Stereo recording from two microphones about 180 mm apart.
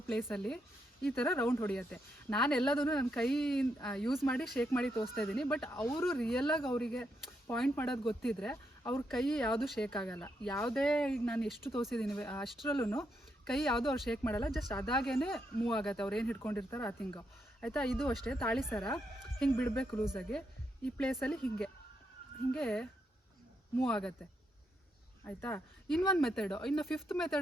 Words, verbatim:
ಪ್ಲೇಸಲ್ಲಿ ಈ ಥರ ರೌಂಡ್ ಹೊಡೆಯುತ್ತೆ. ನಾನು ಎಲ್ಲದನ್ನು ನನ್ನ ಕೈ ಯೂಸ್ ಮಾಡಿ ಶೇಕ್ ಮಾಡಿ ತೋರಿಸ್ತಾ ಇದ್ದೀನಿ. ಬಟ್ ಅವರು ರಿಯಲಾಗಿ ಅವರಿಗೆ ಪಾಯಿಂಟ್ ಮಾಡೋದು ಗೊತ್ತಿದ್ರೆ ಅವ್ರ ಕೈ ಯಾವುದು ಶೇಕ್ ಆಗೋಲ್ಲ. ಯಾವುದೇ ಈಗ ನಾನು ಎಷ್ಟು ತೋರಿಸಿದ್ದೀನಿ ಅಷ್ಟರಲ್ಲೂ ಕೈ ಯಾವುದು ಅವ್ರು ಶೇಕ್ ಮಾಡಲ್ಲ, ಜಸ್ಟ್ ಅದಾಗೇ ಮೂವ್ ಆಗುತ್ತೆ ಅವ್ರು ಏನು ಹಿಡ್ಕೊಂಡಿರ್ತಾರೋ ಆ ತಿಂಗು ಆಯಿತಾ. ಇದು ಅಷ್ಟೇ ತಾಳಿ ಸರ ಹಿಂಗೆ ಬಿಡಬೇಕು ಲೂಸಾಗಿ, ಈ ಪ್ಲೇಸಲ್ಲಿ ಹೀಗೆ ಹೀಗೆ ಮೂವ್ ಆಗುತ್ತೆ ಆಯಿತಾ. ಇನ್ನೊಂದು ಮೆಥಡು, ಇನ್ನು ಫಿಫ್ತ್ ಮೆಥಡ್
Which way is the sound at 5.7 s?
15° left (ahead or behind).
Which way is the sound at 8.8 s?
15° left (ahead or behind).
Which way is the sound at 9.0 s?
Centre (ahead or behind).